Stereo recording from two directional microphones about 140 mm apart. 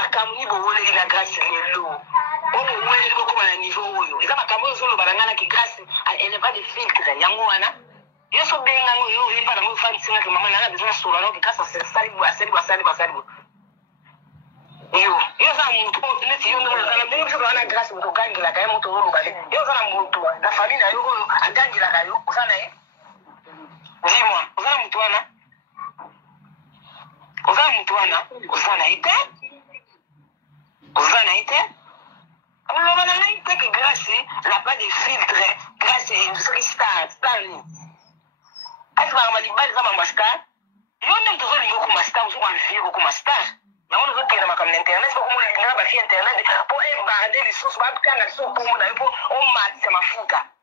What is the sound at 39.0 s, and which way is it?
Speech, 15° left (ahead or behind).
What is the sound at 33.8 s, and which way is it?
Radio, 15° left (ahead or behind).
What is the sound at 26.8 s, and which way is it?
Telephone, 20° left (ahead or behind).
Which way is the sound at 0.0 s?
20° left (ahead or behind).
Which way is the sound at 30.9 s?
15° left (ahead or behind).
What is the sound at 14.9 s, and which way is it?
Speech, 20° left (ahead or behind).